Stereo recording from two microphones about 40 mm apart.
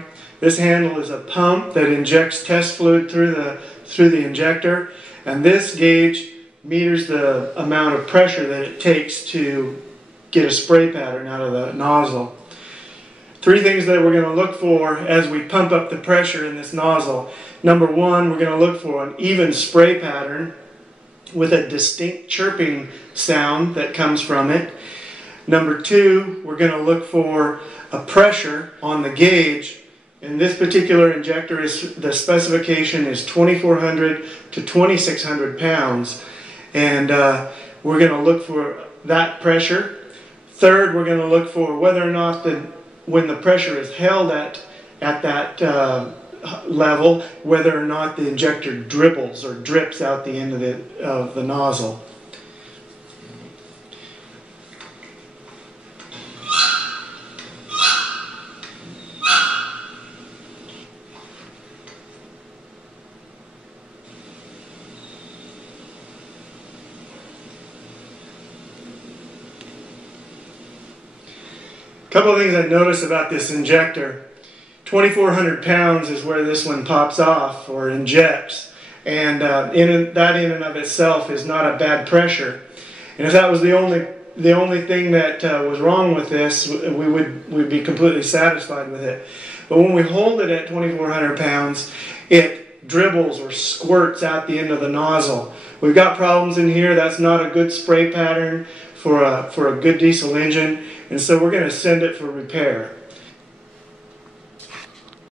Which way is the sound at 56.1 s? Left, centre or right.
Right.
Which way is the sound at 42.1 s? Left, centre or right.
Right.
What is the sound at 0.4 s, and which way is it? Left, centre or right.
Speech, right.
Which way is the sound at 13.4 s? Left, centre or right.
Right.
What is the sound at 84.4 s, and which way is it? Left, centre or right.
Speech, right.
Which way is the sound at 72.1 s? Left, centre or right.
Right.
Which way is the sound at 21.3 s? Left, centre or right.
Right.